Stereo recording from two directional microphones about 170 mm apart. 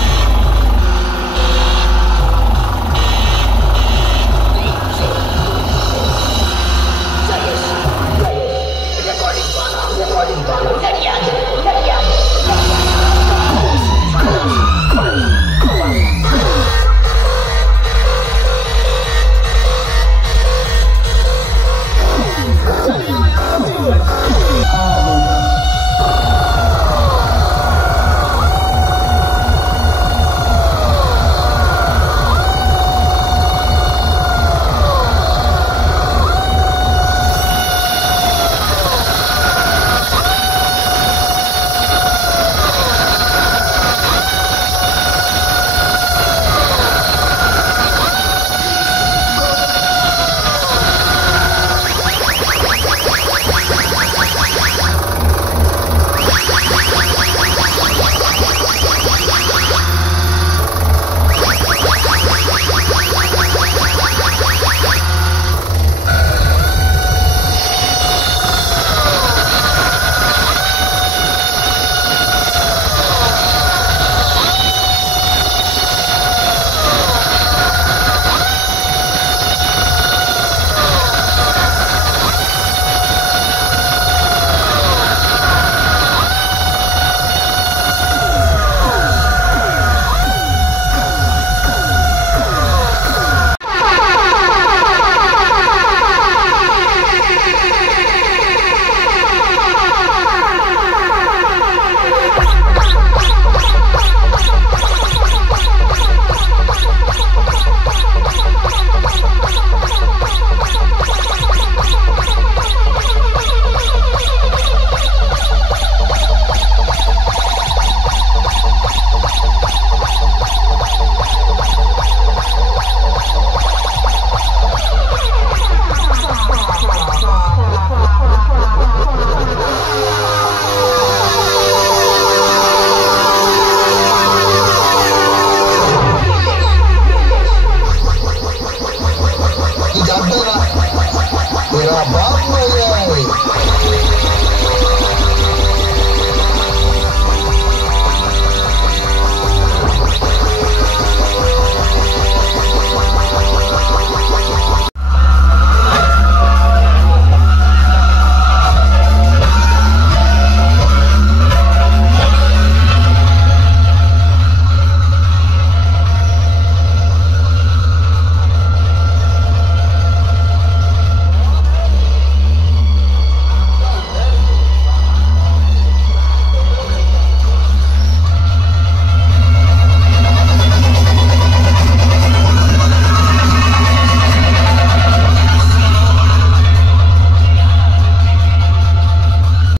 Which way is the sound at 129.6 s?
20° left (ahead or behind).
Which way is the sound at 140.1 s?
25° left (ahead or behind).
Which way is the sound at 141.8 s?
20° left (ahead or behind).